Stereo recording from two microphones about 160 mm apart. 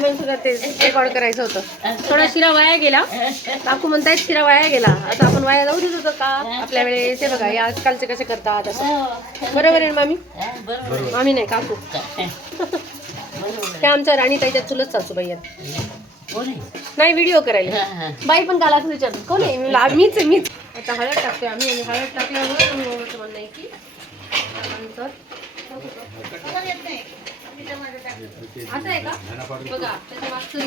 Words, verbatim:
सुद्धा ते रेकॉर्ड करायचं होतं. थोडा शिरा वाया गेला. काकू म्हणतायत शिरा वाया गेला. आता आपण वाया जाऊ देत होतो का आपल्या वेळेस? हे बघा हे आजकालचे कसे करतात असं. बरोबर आहे मामी? मामी नाही काकू. त्या आमच्या राणीताईच्या चुलत सासूबाई आहेत. नाही व्हिडिओ करायला बाई पण काल असं विचारतो कोण आहे? मीच आहे मीच. आता हळद टाकतोय आम्ही आणि हळद टाकल्यावर म्हणणं आहे की नंतर असं आहे का बघा त्याच्या मागचं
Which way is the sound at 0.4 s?
15° left (ahead or behind).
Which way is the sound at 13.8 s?
15° left (ahead or behind).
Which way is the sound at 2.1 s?
25° left (ahead or behind).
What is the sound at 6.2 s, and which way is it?
A woman's voice, 5° left (ahead or behind).